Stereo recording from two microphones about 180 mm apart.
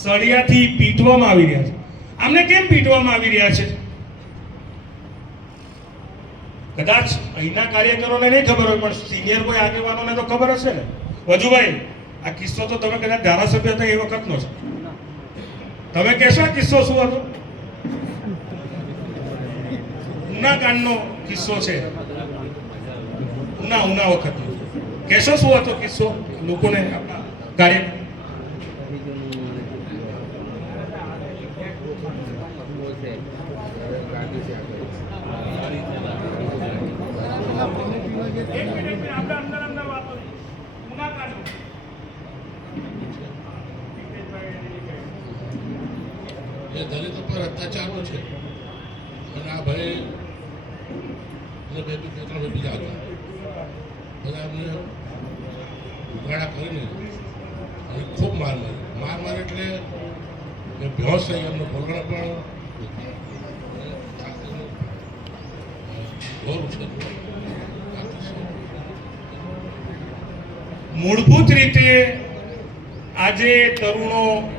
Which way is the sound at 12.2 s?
55° right (ahead or behind).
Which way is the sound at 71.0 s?
60° right (ahead or behind).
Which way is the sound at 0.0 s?
65° right (ahead or behind).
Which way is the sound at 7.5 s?
25° right (ahead or behind).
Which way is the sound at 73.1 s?
50° right (ahead or behind).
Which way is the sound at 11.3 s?
40° right (ahead or behind).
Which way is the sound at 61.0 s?
60° right (ahead or behind).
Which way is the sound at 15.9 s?
65° right (ahead or behind).